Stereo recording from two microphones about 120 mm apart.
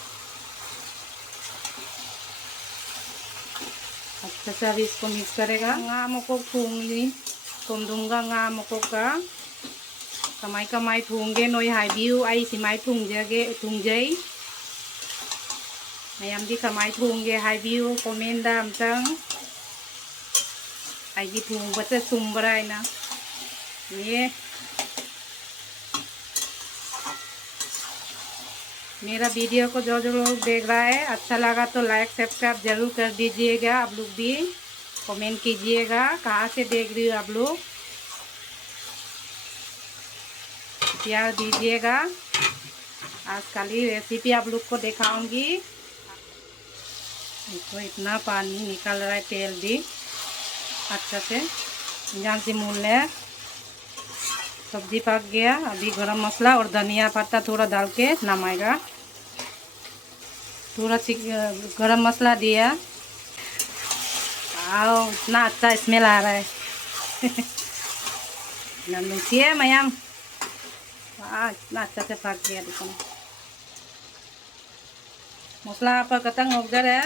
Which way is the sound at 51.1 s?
10° right (ahead or behind).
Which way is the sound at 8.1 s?
10° left (ahead or behind).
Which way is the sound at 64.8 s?
10° right (ahead or behind).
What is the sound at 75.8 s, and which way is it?
Speech, 10° right (ahead or behind).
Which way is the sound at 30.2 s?
10° right (ahead or behind).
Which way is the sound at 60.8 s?
5° left (ahead or behind).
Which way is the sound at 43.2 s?
Centre (ahead or behind).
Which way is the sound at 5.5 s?
30° left (ahead or behind).